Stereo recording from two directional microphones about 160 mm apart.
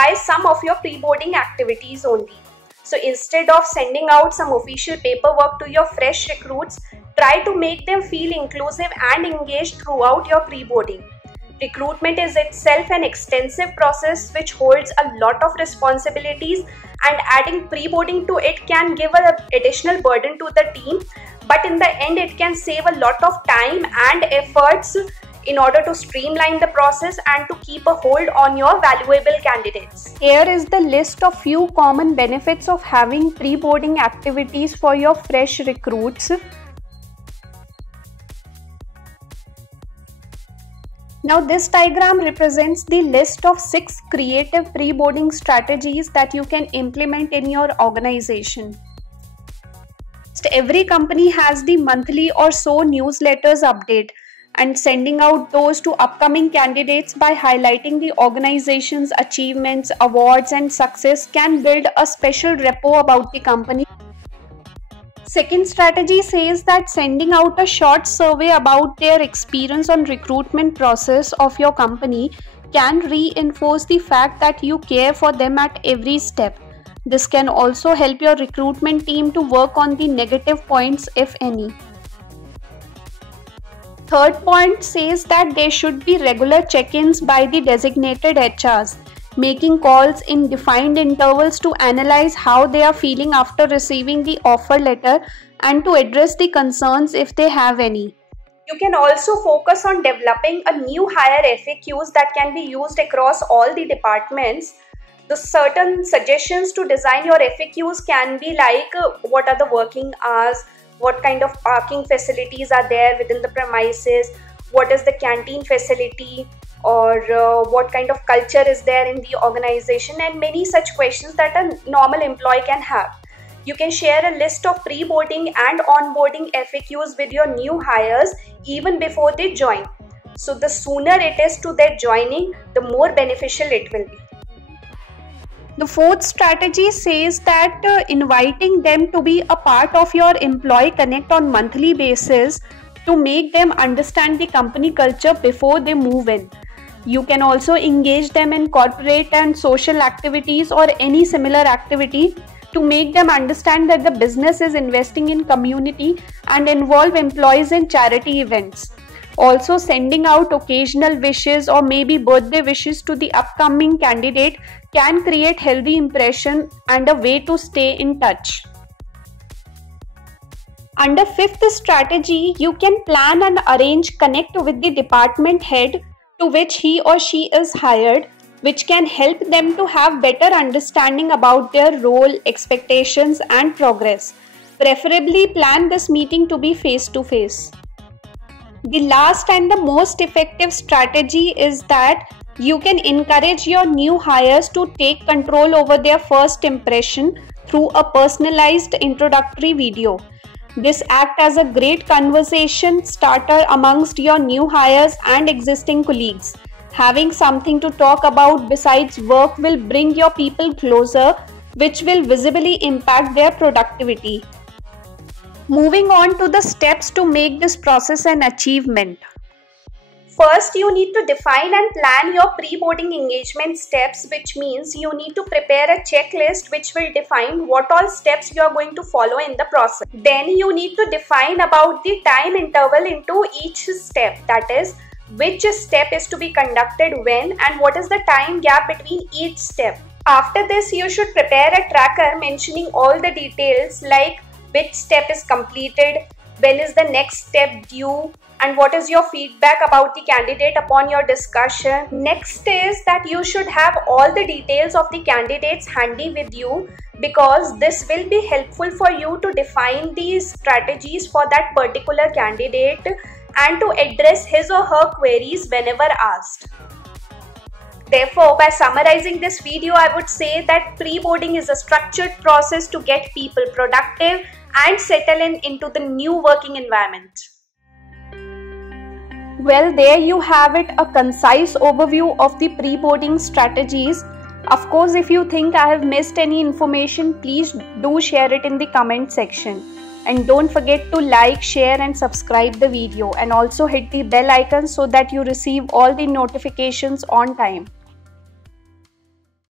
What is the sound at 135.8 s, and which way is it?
A woman's voice, 45° left (ahead or behind).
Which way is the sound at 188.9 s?
40° left (ahead or behind).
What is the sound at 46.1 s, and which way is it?
A woman's voice, 30° left (ahead or behind).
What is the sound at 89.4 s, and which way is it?
A woman's voice, 20° left (ahead or behind).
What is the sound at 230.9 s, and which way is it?
A woman's voice, 5° left (ahead or behind).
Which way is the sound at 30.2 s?
25° left (ahead or behind).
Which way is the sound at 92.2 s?
25° left (ahead or behind).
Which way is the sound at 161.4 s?
20° left (ahead or behind).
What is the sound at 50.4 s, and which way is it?
A woman's voice, 40° left (ahead or behind).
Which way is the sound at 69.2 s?
35° left (ahead or behind).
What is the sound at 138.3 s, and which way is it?
A woman's voice, 50° left (ahead or behind).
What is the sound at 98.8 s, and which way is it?
A woman's voice, centre (ahead or behind).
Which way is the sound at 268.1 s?
Centre (ahead or behind).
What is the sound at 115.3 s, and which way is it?
A woman's voice, 5° left (ahead or behind).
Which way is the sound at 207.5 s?
35° left (ahead or behind).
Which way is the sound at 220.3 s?
Centre (ahead or behind).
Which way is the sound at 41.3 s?
40° left (ahead or behind).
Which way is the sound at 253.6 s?
5° left (ahead or behind).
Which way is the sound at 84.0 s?
25° left (ahead or behind).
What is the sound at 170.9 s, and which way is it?
Speech, 45° left (ahead or behind).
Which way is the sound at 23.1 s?
Centre (ahead or behind).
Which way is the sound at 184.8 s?
40° left (ahead or behind).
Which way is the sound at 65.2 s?
20° left (ahead or behind).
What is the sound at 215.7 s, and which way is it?
A woman's voice, 50° left (ahead or behind).